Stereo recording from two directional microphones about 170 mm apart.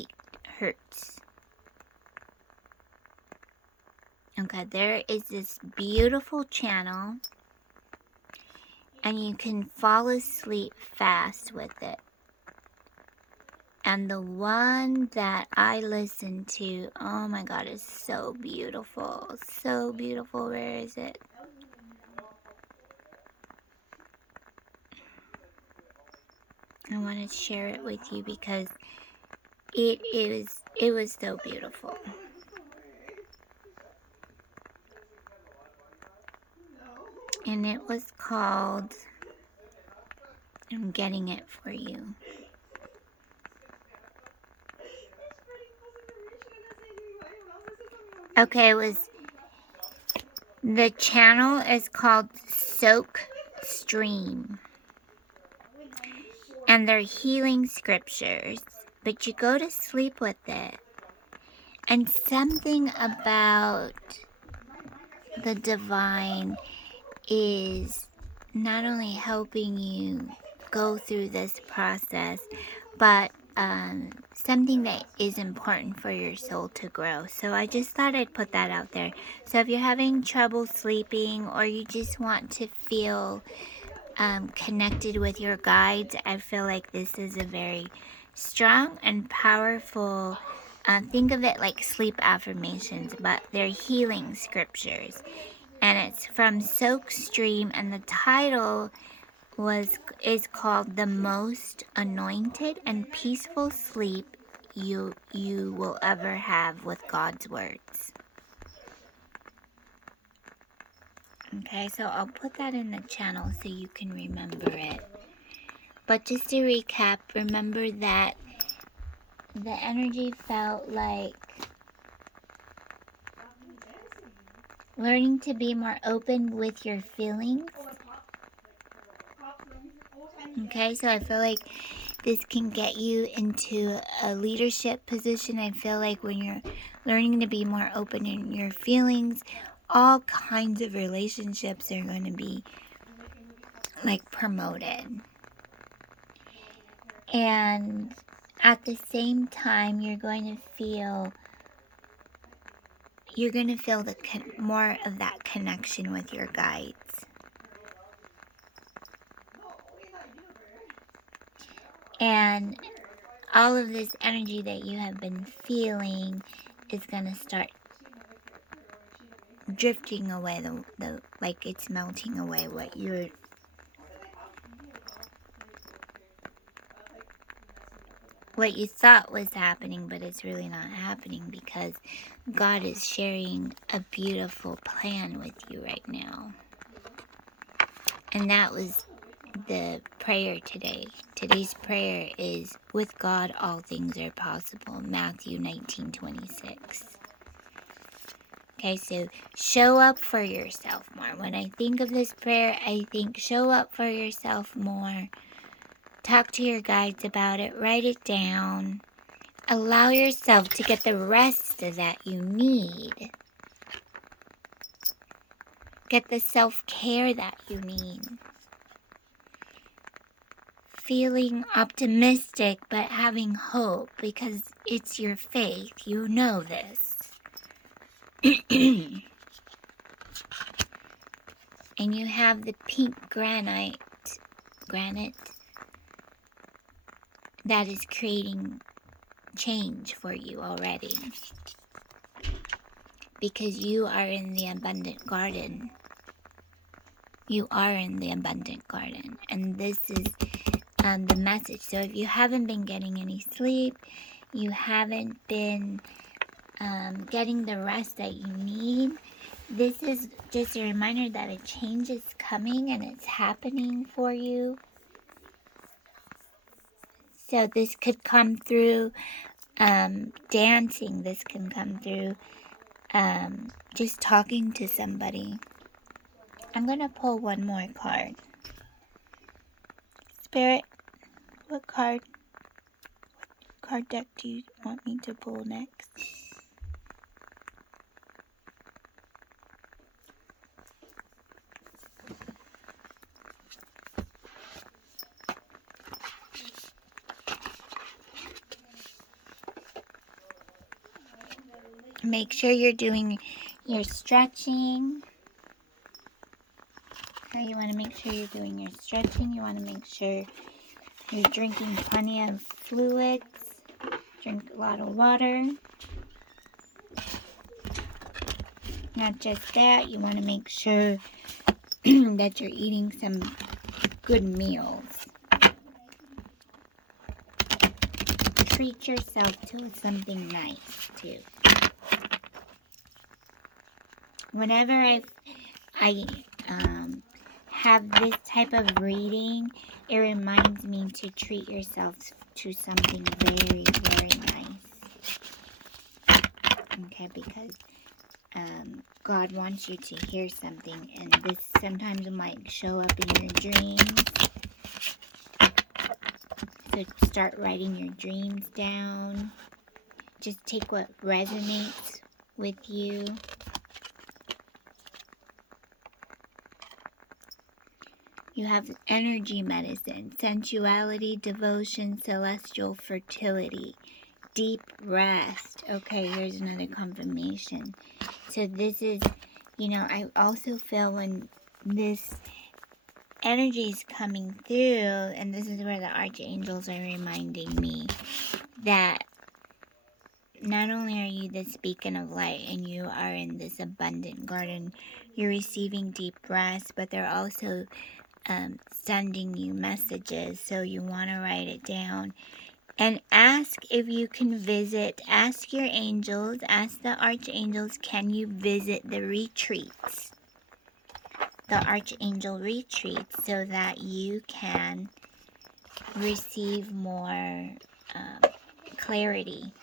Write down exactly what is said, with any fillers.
hurts. Okay, there is this beautiful channel, and you can fall asleep fast with it. And the one that I listen to, oh my God, is so beautiful. So beautiful. Where is it? I want to share it with you because it is it was so beautiful. And it was called, I'm getting it for you. Okay, it was, the channel is called Soak Stream. And they're healing scriptures, but you go to sleep with it. And something about the divine is not only helping you go through this process, but um, something that is important for your soul to grow. So I just thought I'd put that out there. So if you're having trouble sleeping, or you just want to feel um, connected with your guides, I feel like this is a very strong and powerful, uh, think of it like sleep affirmations, but they're healing scriptures. And it's from Soak Stream, and the title was is called The Most Anointed and Peaceful Sleep You You Will Ever Have with God's Words. Okay, so I'll put that in the channel so you can remember it. But just to recap, remember that the energy felt like learning to be more open with your feelings. Okay, so I feel like this can get you into a leadership position. I feel like when you're learning to be more open in your feelings, all kinds of relationships are going to be like promoted. And at the same time, you're going to feel you're going to feel the con- more of that connection with your guides. And all of this energy that you have been feeling is going to start drifting away, the, the like it's melting away what you're what you thought was happening, but it's really not happening because God is sharing a beautiful plan with you right now. And that was the prayer today. Today's prayer is, with God all things are possible, Matthew nineteen twenty-six. Okay, so show up for yourself more. When I think of this prayer, I think show up for yourself more. Talk to your guides about it. Write it down. Allow yourself to get the rest that you need. Get the self-care that you need. feeling optimistic but having hope because it's your faith. You know this. And you have the pink granite, granite that is creating change for you already. Because you are in the abundant garden. You are in the abundant garden. And this is um, the message. So if you haven't been getting any sleep, you haven't been um, getting the rest that you need, this is just a reminder that a change is coming and it's happening for you. So this could come through um, dancing. This can come through um, just talking to somebody. I'm going to pull one more card. Spirit, what card, what card deck do you want me to pull next? Make sure you're doing your stretching. You want to make sure you're doing your stretching. You want to make sure you're drinking plenty of fluids. Drink a lot of water. Not just that, you want to make sure that you're eating some good meals. Treat yourself to something nice too. Whenever I, I um, have this type of reading, it reminds me to treat yourself to something very, very nice. Okay, because um, God wants you to hear something, and this sometimes might show up in your dreams. So start writing your dreams down. Just take what resonates with you. You have energy medicine, sensuality, devotion, celestial fertility, deep rest. Okay, here's another confirmation. So this is, you know, I also feel when this energy is coming through, and this is where the archangels are reminding me that not only are you this beacon of light and you are in this abundant garden, you're receiving deep rest, but they're also Um, sending you messages, so you want to write it down and ask if you can visit. Ask your angels, ask the archangels, can you visit the retreats, the archangel retreats, so that you can receive more um, clarity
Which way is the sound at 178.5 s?
30° left (ahead or behind).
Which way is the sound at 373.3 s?
90° left.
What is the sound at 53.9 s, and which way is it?
Speech, 10° left (ahead or behind).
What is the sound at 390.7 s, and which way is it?
Speech, 35° left (ahead or behind).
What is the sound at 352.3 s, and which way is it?
Speech, 90° left.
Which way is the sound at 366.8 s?
15° left (ahead or behind).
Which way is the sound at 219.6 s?
10° left (ahead or behind).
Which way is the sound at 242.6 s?
10° left (ahead or behind).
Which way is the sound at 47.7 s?
15° left (ahead or behind).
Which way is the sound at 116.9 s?
40° left (ahead or behind).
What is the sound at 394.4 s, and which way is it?
Speech, 30° left (ahead or behind).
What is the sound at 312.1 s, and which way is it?
Speech, 80° left.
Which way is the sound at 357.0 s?
90° left.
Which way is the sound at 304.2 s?
60° left (ahead or behind).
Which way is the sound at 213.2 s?
10° left (ahead or behind).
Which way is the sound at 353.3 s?
5° left (ahead or behind).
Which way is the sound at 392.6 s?
40° left (ahead or behind).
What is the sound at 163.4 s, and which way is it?
A woman's voice, 30° left (ahead or behind).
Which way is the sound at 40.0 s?
10° left (ahead or behind).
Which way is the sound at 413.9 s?
45° left (ahead or behind).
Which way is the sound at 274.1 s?
35° left (ahead or behind).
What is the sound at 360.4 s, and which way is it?
Speech, 90° left.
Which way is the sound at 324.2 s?
80° left.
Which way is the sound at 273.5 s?
15° left (ahead or behind).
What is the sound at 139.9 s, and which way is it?
Speech, 30° left (ahead or behind).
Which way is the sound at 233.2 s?
35° left (ahead or behind).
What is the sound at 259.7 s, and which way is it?
Speech, 20° left (ahead or behind).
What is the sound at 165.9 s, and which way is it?
A woman's voice, 5° left (ahead or behind).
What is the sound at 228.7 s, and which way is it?
Speech, 40° left (ahead or behind).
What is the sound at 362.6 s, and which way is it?
Speech, 90° left.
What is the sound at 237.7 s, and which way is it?
Speech, 35° left (ahead or behind).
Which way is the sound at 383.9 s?
20° left (ahead or behind).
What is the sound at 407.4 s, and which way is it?
Speech, 45° left (ahead or behind).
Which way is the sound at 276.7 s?
30° left (ahead or behind).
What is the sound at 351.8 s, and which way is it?
Chopping, 80° left.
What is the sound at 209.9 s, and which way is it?
Speech, 35° left (ahead or behind).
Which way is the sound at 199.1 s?
35° left (ahead or behind).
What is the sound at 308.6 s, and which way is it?
Speech, 60° left (ahead or behind).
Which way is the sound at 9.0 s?
15° left (ahead or behind).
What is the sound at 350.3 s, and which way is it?
Speech, 90° left.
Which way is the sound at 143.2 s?
10° left (ahead or behind).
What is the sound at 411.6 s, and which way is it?
Speech, 25° left (ahead or behind).